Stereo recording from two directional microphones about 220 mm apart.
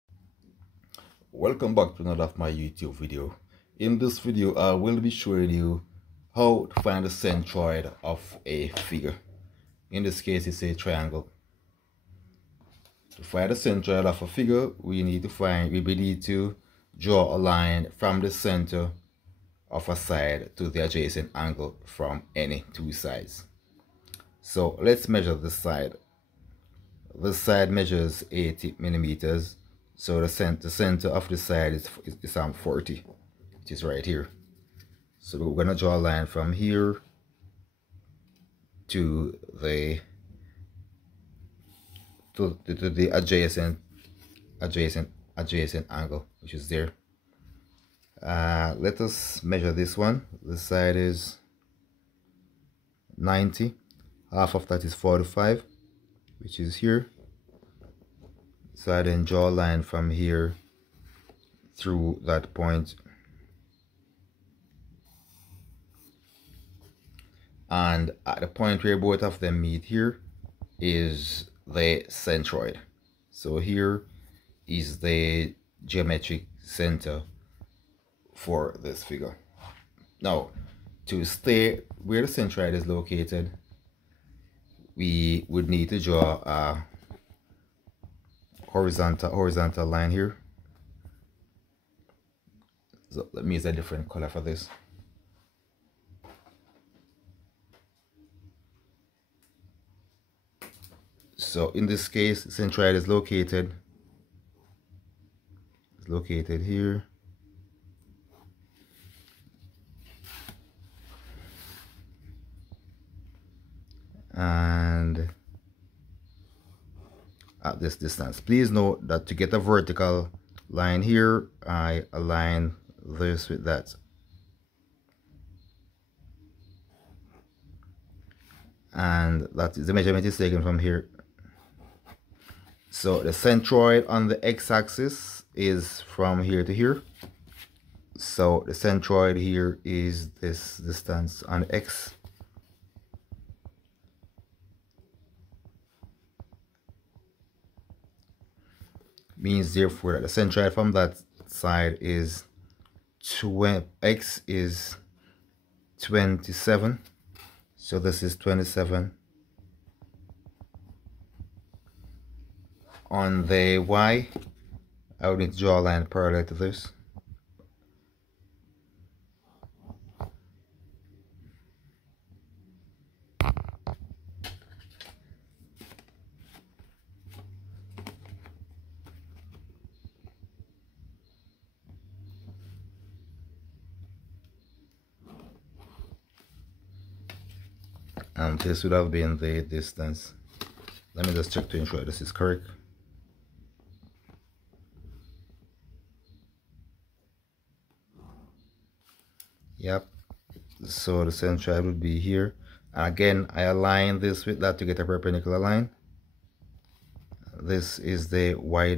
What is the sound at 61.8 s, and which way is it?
Speech, centre (ahead or behind).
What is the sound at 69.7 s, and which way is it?
Speech, 5° left (ahead or behind).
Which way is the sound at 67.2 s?
5° left (ahead or behind).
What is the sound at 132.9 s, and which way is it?
Speech, centre (ahead or behind).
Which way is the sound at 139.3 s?
5° left (ahead or behind).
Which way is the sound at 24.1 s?
10° left (ahead or behind).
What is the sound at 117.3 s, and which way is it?
Speech, 5° left (ahead or behind).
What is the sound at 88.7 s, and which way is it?
Speech, 10° left (ahead or behind).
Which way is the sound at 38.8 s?
Centre (ahead or behind).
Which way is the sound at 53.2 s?
20° left (ahead or behind).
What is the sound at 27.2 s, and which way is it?
Speech, 10° left (ahead or behind).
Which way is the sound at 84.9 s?
5° left (ahead or behind).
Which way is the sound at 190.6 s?
5° left (ahead or behind).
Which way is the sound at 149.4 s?
5° left (ahead or behind).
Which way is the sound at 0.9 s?
15° left (ahead or behind).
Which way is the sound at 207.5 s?
5° left (ahead or behind).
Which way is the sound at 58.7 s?
5° left (ahead or behind).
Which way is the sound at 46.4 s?
5° left (ahead or behind).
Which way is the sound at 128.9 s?
Centre (ahead or behind).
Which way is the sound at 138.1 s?
5° left (ahead or behind).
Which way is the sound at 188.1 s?
Centre (ahead or behind).